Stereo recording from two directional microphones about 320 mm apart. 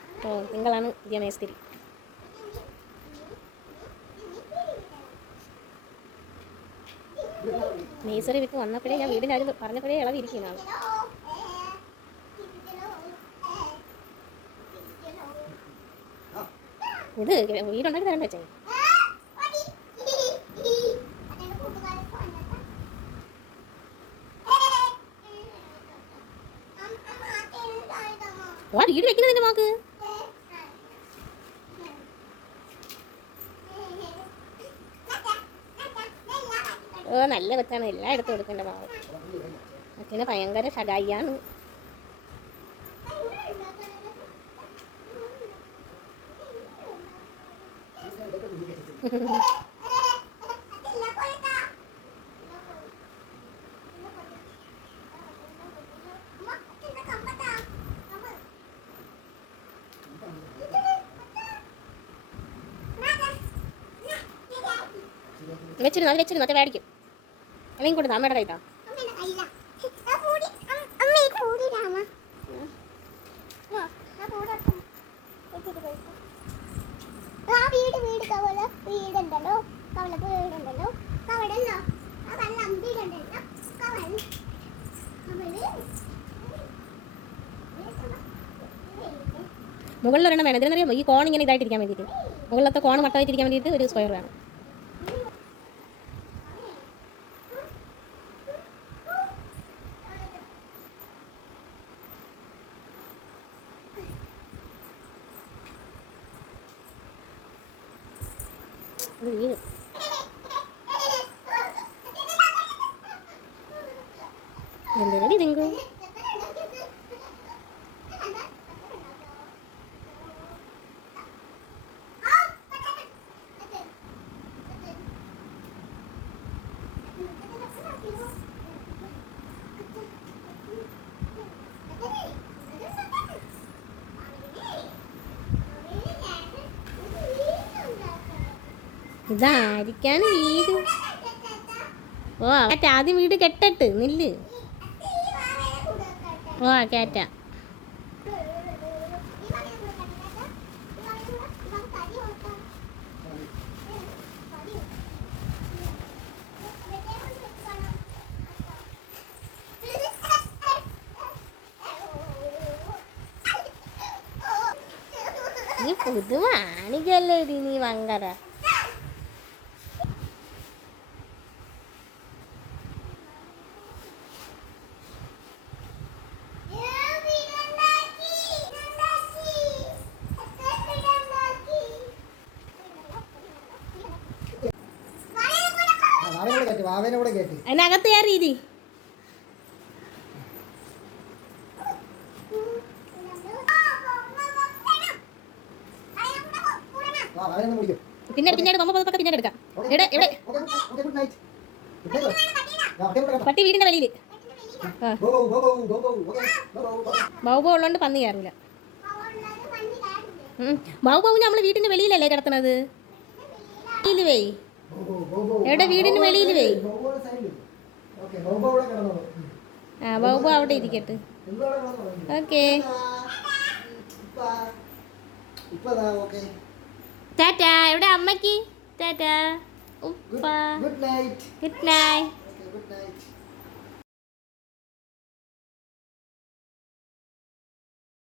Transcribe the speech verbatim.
Oh, tinggalan dia mestri. Nursery വിട്ട് വന്നപ്പോഴേ ഞാൻ വീടിൻ്റെ കാര്യം പറഞ്ഞപ്പോഴേ ഇളവിരിക്കുന്നതാണ്. ഇത് വീടുണ്ടാക്കി തരണ്ട വെച്ചേ. വാ വീട് വെക്കുന്നതിൻ്റെ വാക്ക് ഓ നല്ല കൊച്ചാണ്, എല്ലാം എടുത്ത് കൊടുക്കേണ്ട മാവ്. അച്ഛന് ഭയങ്കര ഷടായിയാണ്. വെച്ചിരുന്നു അത് വെച്ചിരുന്നു അത് മേടിക്കും. അല്ലെങ്കിൽ കൊടുത്താ അമ്മയുടെ കൈത്താ. മുകളിലൊരെണ്ണം വേണം. ഇതിനറിയാമോ ഈ കോൺ ഇങ്ങനെ ഇതായിട്ടിരിക്കാൻ വേണ്ടിയിട്ട്, മുകളിലത്തെ കോൺ വട്ടമായിട്ടിരിക്കാൻ വേണ്ടിയിട്ട് ഒരു സ്ക്വയർ വേണം. വീട് എന്തിനടി തിങ്കു ഇതായിരിക്കാണ് വീട്. ഓ കാറ്റ ആദ്യം വീട് കെട്ടട്ട് നില്ല്. ഓ കാറ്റ ഈ പുതു വാണിജ്യല്ലേ നീ വങ്കര. അതിനകത്ത് കയറി ഇരി. പിന്നെ പിന്നീട് കൊമ്പൊക്കെ പിന്നീട് എടുക്കാം. ഇവിടെ ഇവിടെ പട്ടി വീടിന്റെ വെളിയിൽ ബൗബോ ഉള്ളതുകൊണ്ട് പന്നി കയറില്ല. ബൗബോ നമ്മള് വീടിന്റെ വെളിയിലല്ലേ കിടത്തണത്. വേ എവിടെ വീടിന് വെളിയിൽ വേ. ആ ബൗബോ അവിടെ ഇരിക്കട്ടെ. ഓക്കെ ടാറ്റാ. എവിടെ അമ്മക്ക് ടാറ്റാ ഉപ്പ. Good night. Good night.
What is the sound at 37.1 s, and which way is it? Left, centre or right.
Speech, centre.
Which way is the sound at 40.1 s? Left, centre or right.
Centre.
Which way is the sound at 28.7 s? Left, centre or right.
Centre.